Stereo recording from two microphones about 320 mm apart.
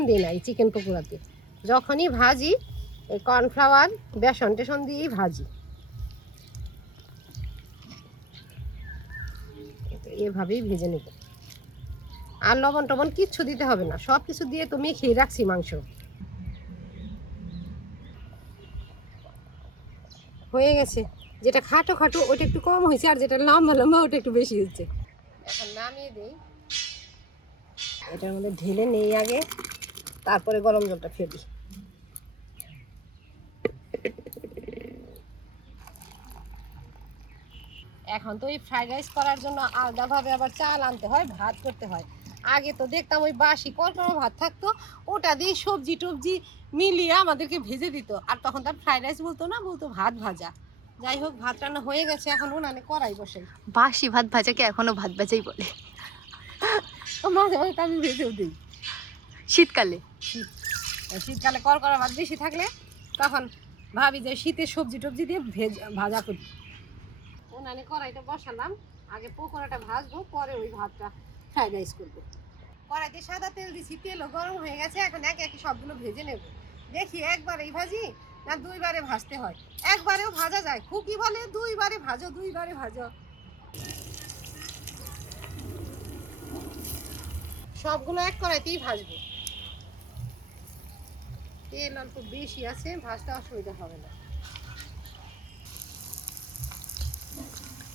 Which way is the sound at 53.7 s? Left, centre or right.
Centre.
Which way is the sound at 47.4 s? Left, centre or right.
Right.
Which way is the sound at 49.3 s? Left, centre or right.
Centre.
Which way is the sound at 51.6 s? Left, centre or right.
Centre.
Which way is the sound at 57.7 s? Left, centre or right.
Right.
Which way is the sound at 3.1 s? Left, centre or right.
Centre.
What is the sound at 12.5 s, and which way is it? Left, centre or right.
Speech, centre.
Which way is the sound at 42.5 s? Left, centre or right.
Centre.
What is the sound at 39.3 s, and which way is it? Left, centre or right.
Speech, centre.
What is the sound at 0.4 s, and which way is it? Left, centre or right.
Speech, left.